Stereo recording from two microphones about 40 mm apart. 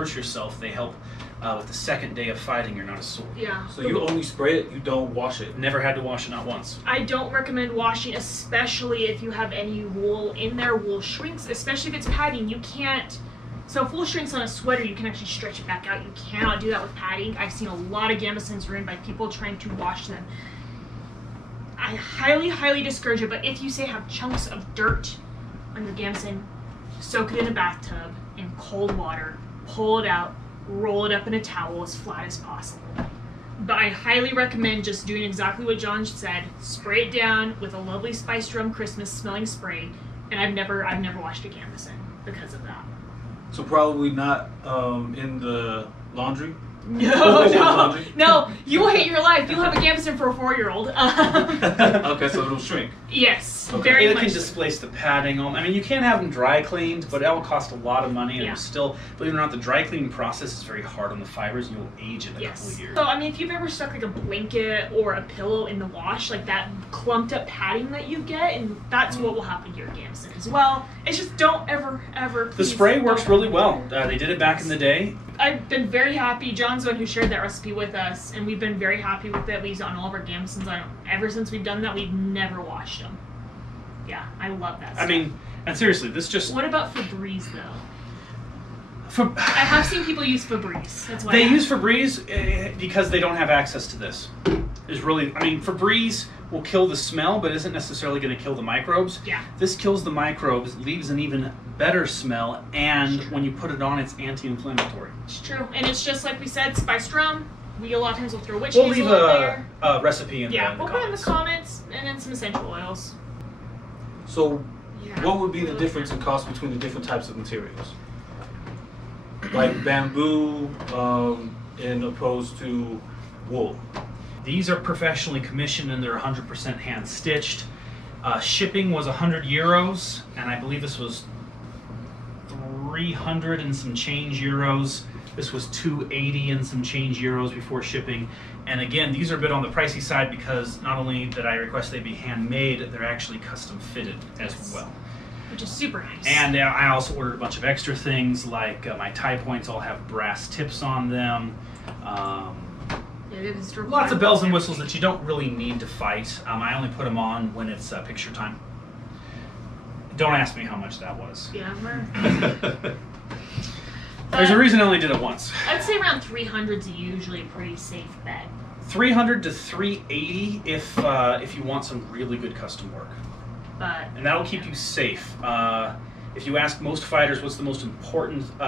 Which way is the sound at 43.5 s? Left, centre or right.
Centre.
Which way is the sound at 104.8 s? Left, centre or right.
Centre.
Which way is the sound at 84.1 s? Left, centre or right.
Right.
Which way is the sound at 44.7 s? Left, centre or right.
Right.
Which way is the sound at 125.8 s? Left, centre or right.
Right.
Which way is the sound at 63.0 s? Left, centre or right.
Centre.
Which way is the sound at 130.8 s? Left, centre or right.
Centre.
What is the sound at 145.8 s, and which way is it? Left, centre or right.
Speech, right.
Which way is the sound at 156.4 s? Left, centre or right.
Right.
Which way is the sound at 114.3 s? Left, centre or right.
Centre.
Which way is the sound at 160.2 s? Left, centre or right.
Right.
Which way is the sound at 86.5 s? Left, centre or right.
Right.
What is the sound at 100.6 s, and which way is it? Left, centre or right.
A woman's voice, centre.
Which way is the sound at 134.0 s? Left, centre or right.
Centre.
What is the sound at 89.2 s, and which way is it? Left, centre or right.
Speech, right.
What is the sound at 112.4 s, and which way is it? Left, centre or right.
Speech, right.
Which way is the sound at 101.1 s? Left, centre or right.
Right.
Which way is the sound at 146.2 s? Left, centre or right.
Centre.